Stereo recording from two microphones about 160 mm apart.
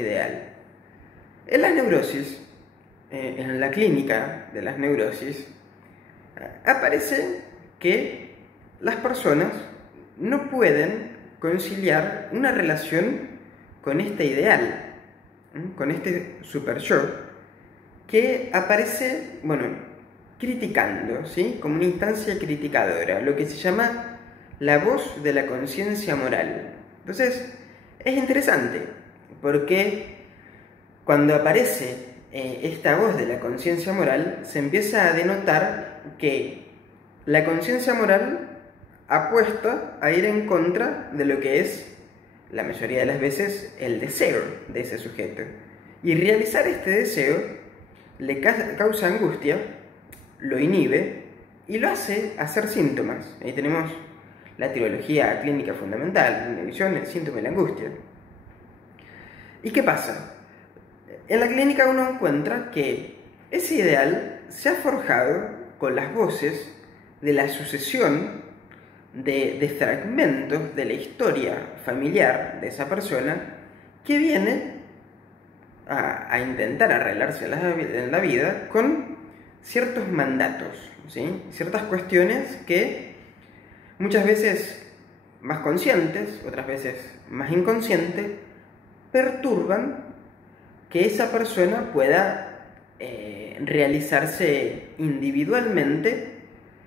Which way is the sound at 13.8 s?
40° right (ahead or behind).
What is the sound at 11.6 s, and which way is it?
A man's voice, 35° right (ahead or behind).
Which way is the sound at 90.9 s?
40° right (ahead or behind).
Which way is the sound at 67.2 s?
40° right (ahead or behind).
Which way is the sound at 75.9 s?
40° right (ahead or behind).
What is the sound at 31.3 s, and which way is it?
Speech, 40° right (ahead or behind).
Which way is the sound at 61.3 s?
40° right (ahead or behind).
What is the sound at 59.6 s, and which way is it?
A man's voice, 40° right (ahead or behind).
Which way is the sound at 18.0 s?
40° right (ahead or behind).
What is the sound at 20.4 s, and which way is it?
Speech, 40° right (ahead or behind).